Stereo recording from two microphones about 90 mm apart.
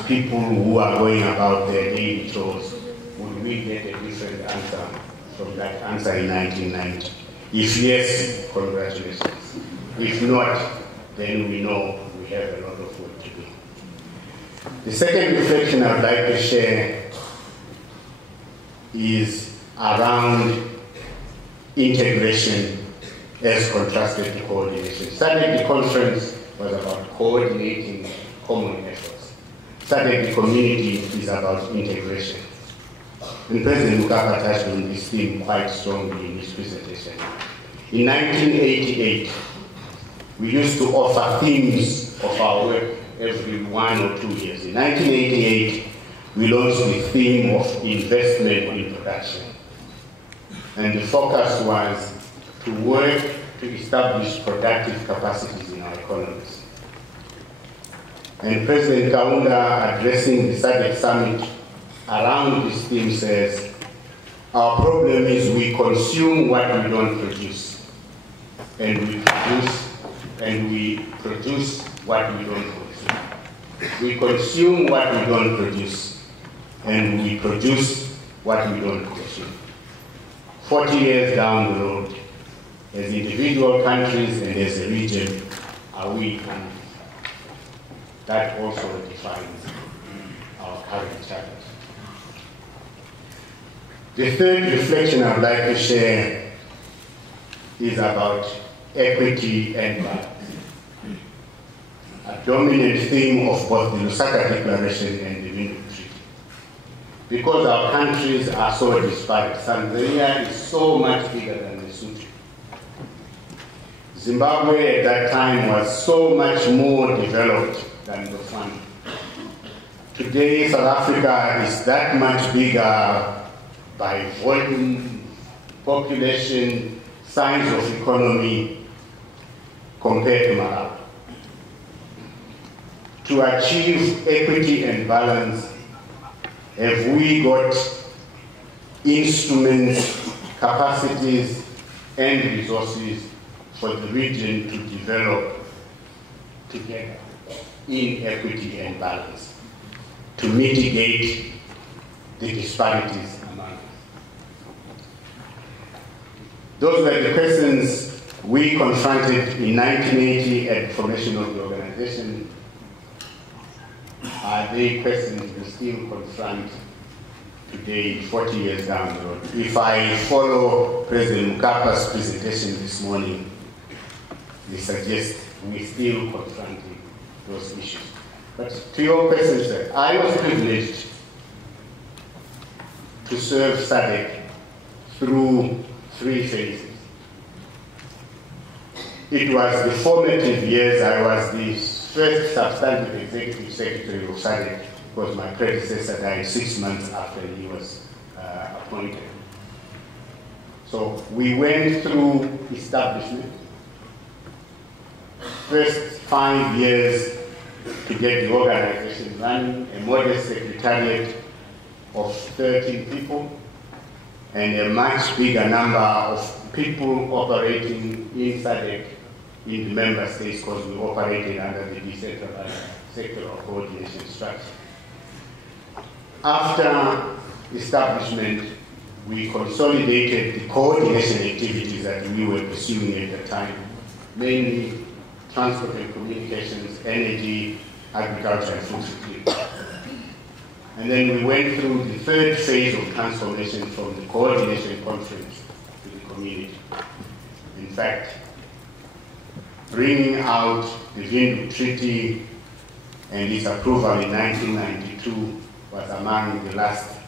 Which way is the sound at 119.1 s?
10° right (ahead or behind).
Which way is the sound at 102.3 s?
45° right (ahead or behind).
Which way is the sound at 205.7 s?
45° right (ahead or behind).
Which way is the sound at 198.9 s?
45° right (ahead or behind).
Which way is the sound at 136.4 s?
50° right (ahead or behind).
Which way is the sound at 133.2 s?
45° right (ahead or behind).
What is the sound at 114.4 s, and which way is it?
A man's voice, 50° right (ahead or behind).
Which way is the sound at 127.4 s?
55° right (ahead or behind).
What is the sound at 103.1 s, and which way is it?
A man's voice, 45° right (ahead or behind).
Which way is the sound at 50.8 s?
50° right (ahead or behind).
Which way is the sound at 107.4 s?
50° right (ahead or behind).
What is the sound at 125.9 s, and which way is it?
Speech, 45° right (ahead or behind).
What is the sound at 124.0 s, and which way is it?
Speech, 50° right (ahead or behind).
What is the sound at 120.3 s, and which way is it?
Speech, 45° right (ahead or behind).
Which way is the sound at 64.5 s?
50° right (ahead or behind).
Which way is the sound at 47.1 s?
45° right (ahead or behind).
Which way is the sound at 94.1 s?
50° right (ahead or behind).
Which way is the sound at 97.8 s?
50° right (ahead or behind).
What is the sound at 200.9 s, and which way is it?
A man's voice, 50° right (ahead or behind).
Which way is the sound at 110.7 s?
40° right (ahead or behind).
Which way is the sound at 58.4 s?
50° right (ahead or behind).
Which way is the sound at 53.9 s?
45° right (ahead or behind).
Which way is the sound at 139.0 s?
50° right (ahead or behind).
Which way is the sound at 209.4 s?
40° right (ahead or behind).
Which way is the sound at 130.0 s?
50° right (ahead or behind).